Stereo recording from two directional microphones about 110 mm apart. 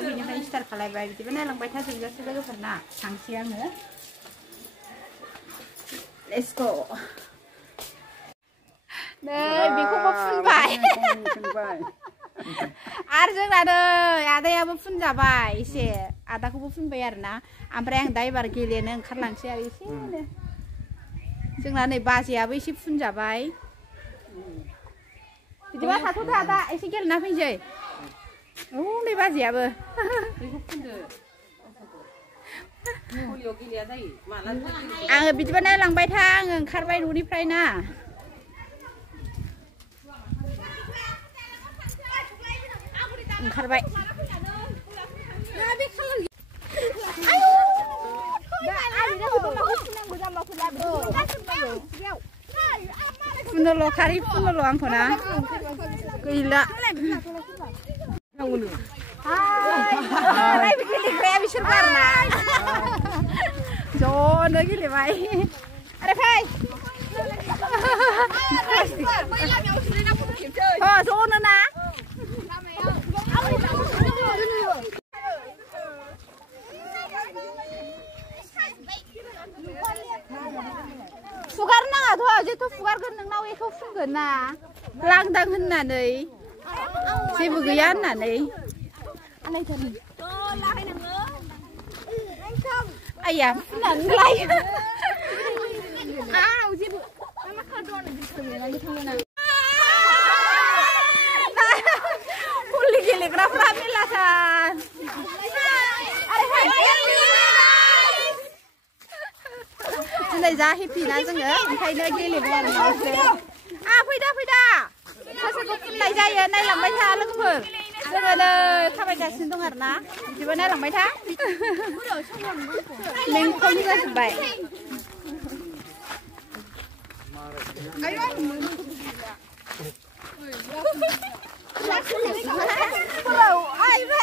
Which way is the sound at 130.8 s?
40° right (ahead or behind).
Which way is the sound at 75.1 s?
25° right (ahead or behind).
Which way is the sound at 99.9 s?
30° right (ahead or behind).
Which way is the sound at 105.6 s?
5° right (ahead or behind).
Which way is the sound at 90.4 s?
30° left (ahead or behind).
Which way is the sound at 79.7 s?
35° right (ahead or behind).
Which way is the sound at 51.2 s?
20° left (ahead or behind).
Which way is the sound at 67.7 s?
Centre (ahead or behind).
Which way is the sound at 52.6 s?
70° right (ahead or behind).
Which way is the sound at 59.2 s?
15° left (ahead or behind).